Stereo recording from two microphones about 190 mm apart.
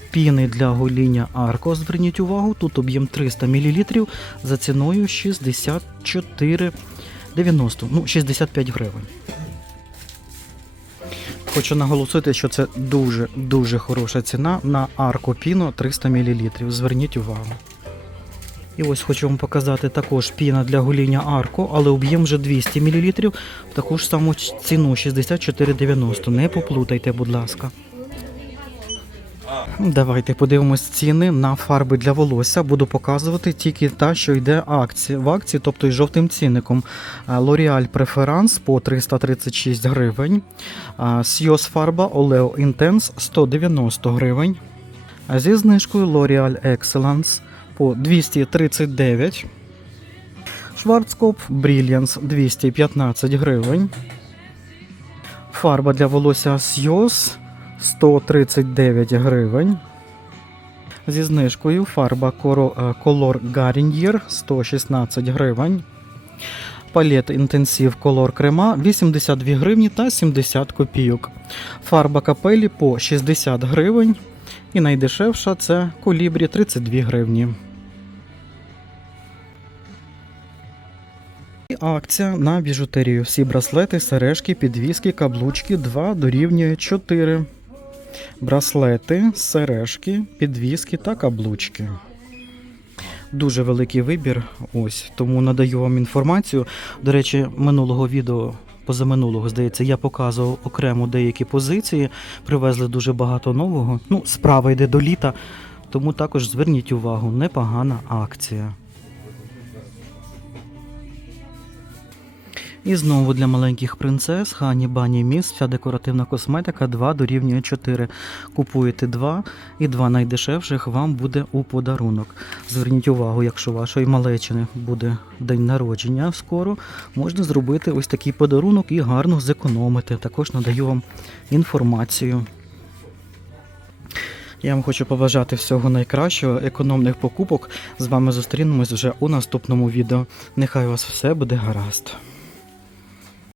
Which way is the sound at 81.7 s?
Centre (ahead or behind).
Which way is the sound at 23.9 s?
Centre (ahead or behind).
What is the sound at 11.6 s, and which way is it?
Speech, centre (ahead or behind).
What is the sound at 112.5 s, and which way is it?
Speech, 5° right (ahead or behind).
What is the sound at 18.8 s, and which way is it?
Speech, centre (ahead or behind).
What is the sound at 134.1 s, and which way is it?
Speech, centre (ahead or behind).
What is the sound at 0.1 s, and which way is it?
Speech, centre (ahead or behind).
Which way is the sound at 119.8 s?
Centre (ahead or behind).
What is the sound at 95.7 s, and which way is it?
Speech, centre (ahead or behind).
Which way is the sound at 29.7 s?
10° left (ahead or behind).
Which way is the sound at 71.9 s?
5° right (ahead or behind).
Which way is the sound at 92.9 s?
5° right (ahead or behind).